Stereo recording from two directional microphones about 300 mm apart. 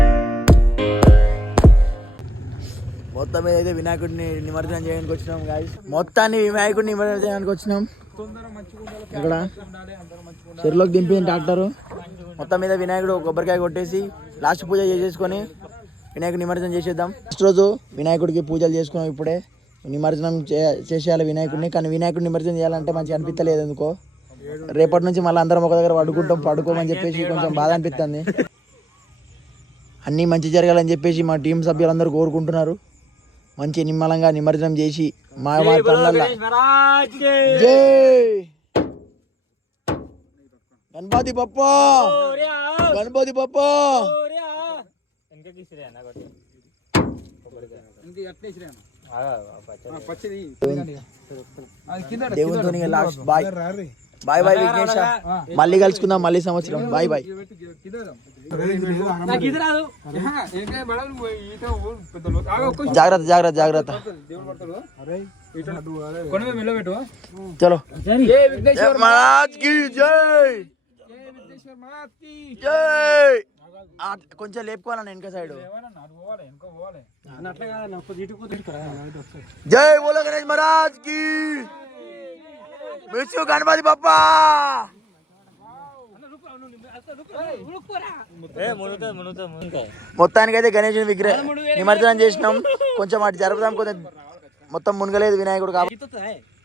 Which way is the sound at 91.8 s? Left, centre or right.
Centre.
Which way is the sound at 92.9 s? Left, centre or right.
Centre.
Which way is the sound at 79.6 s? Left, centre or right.
Centre.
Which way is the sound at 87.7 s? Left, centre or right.
Left.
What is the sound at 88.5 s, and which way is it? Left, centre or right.
Speech, centre.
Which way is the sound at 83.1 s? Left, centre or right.
Centre.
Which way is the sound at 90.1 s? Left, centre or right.
Centre.